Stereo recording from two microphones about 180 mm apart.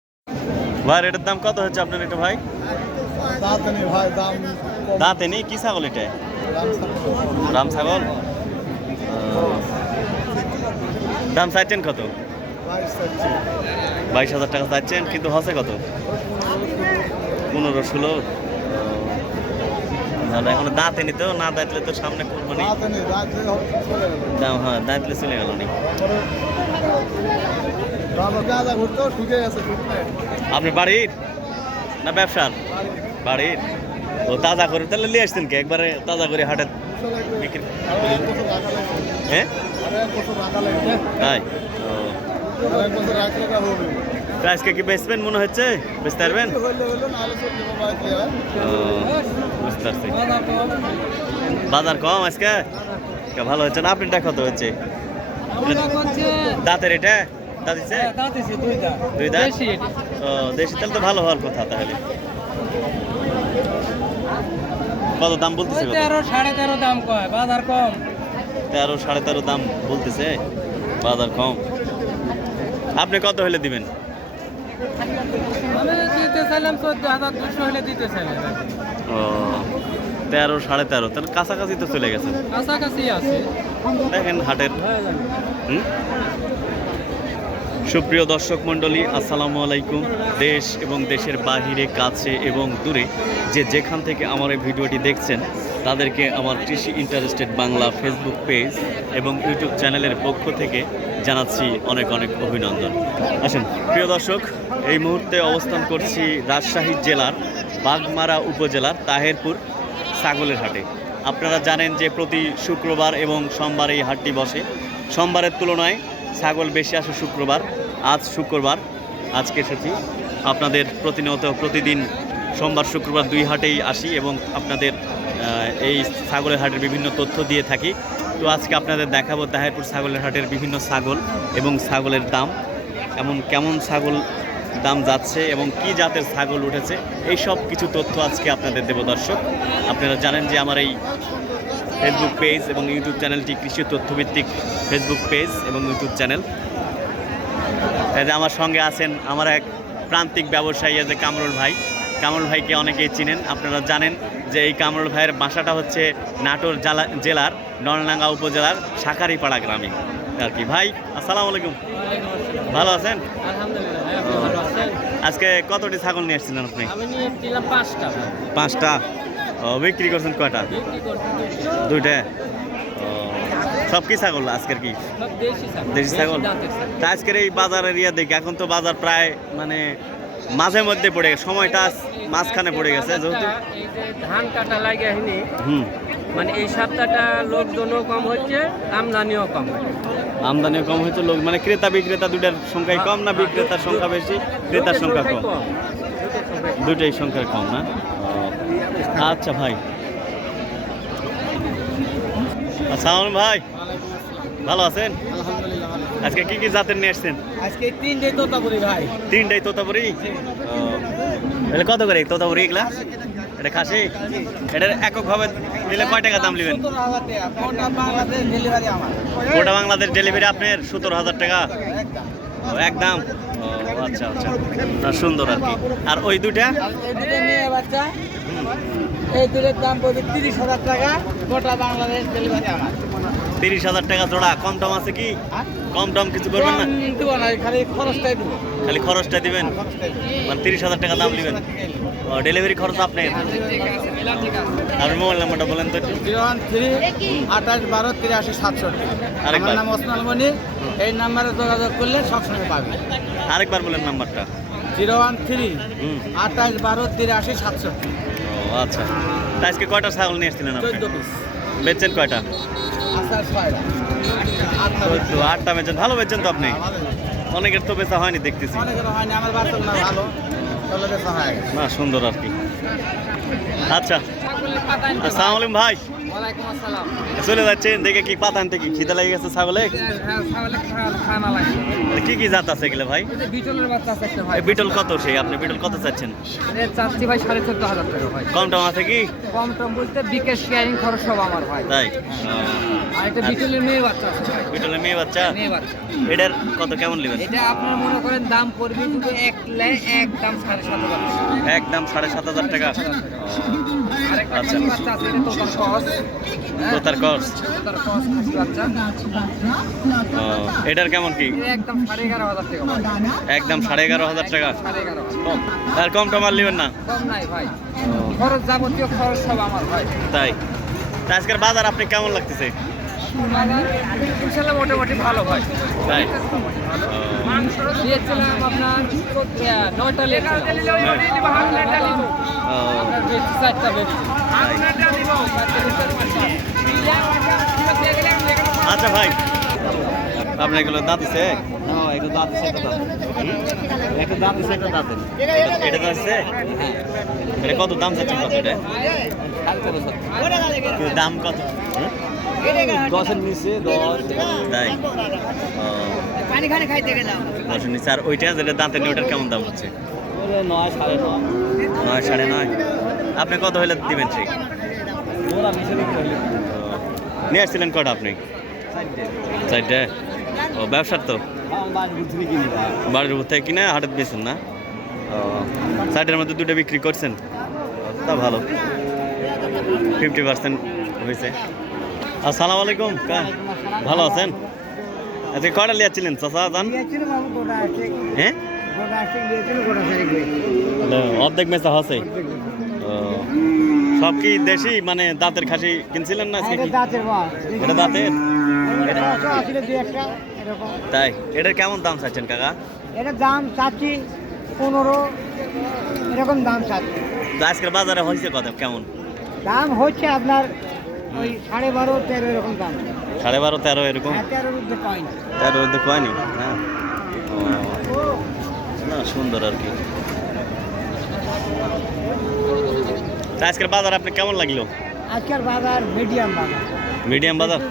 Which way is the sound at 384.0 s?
30° left (ahead or behind).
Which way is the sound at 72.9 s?
10° left (ahead or behind).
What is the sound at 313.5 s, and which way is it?
Speech, centre (ahead or behind).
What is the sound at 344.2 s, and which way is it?
Speech, 45° left (ahead or behind).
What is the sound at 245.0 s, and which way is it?
A man's voice, centre (ahead or behind).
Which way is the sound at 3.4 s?
30° left (ahead or behind).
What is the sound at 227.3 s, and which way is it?
Speech, 15° right (ahead or behind).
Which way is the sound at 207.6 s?
35° left (ahead or behind).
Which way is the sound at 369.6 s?
35° left (ahead or behind).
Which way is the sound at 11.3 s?
10° left (ahead or behind).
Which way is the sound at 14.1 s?
Centre (ahead or behind).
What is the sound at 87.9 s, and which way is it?
Speech, 5° left (ahead or behind).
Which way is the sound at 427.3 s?
10° left (ahead or behind).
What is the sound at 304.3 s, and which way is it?
Speech, 55° left (ahead or behind).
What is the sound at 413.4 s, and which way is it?
Speech, 5° left (ahead or behind).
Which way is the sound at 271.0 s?
20° left (ahead or behind).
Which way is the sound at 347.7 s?
5° left (ahead or behind).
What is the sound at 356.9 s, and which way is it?
Speech, 45° left (ahead or behind).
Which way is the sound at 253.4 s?
10° left (ahead or behind).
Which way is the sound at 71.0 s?
10° left (ahead or behind).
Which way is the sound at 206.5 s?
5° left (ahead or behind).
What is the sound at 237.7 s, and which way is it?
A man's voice, centre (ahead or behind).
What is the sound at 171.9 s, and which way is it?
Speech, 20° left (ahead or behind).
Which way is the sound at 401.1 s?
20° left (ahead or behind).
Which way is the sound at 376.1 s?
25° left (ahead or behind).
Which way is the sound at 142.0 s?
Centre (ahead or behind).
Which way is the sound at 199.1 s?
5° left (ahead or behind).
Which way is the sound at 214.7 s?
Centre (ahead or behind).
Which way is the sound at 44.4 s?
10° left (ahead or behind).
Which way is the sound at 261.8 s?
5° left (ahead or behind).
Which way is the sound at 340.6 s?
Centre (ahead or behind).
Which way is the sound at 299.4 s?
40° left (ahead or behind).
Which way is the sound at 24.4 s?
10° left (ahead or behind).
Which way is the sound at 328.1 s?
35° left (ahead or behind).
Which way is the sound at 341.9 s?
50° left (ahead or behind).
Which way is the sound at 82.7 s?
25° left (ahead or behind).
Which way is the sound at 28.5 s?
Centre (ahead or behind).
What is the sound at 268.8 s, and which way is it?
Speech, 35° left (ahead or behind).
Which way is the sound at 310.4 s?
Centre (ahead or behind).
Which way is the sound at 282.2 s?
15° left (ahead or behind).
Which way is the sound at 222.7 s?
5° right (ahead or behind).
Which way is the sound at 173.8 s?
15° left (ahead or behind).